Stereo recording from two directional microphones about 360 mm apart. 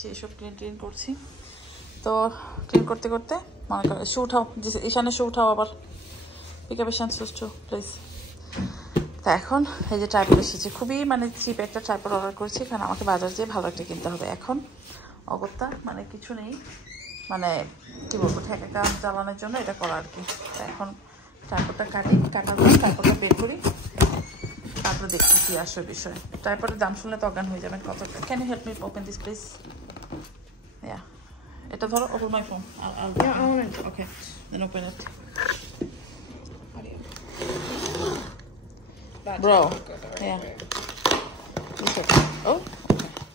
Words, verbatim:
এইসব clean clean করছি। তো ক্লিন করতে করতে মনে করো শু উঠাও, ঈশানের শু উঠাও আবার, pick up Ishan shoe please. তো এখন এই যে ট্রাইপড এসেছে, খুবই মানে চিপ একটা ট্রাইপড অর্ডার করেছি, কারণ আমাকে বাজার যেয়ে ভালো একটা কিনতে হবে। এখন অগত্যা মানে কিছু নেই, মানে কী বলবো, ঠেকা কাজ চালানোর জন্য এটা করা আর কি। তো এখন ট্রাইপডটা কাটি, কাটার পর ট্রাইপডটা বের করি, তারপরে দেখতেছি আসল বিষয়। ট্রাইপডের দাম শুনলে তো অজ্ঞান হয়ে যাবেন কত। Can you help me open this please? ইয়া, এটা ধরো, open my phone. Okay, then open it. Bro, yeah. Oh.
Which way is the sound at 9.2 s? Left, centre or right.
Centre.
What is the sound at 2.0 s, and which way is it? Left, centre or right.
A woman's voice, centre.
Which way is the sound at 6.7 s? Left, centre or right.
Centre.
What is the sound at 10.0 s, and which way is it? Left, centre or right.
A woman's voice, centre.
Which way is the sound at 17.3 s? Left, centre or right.
Centre.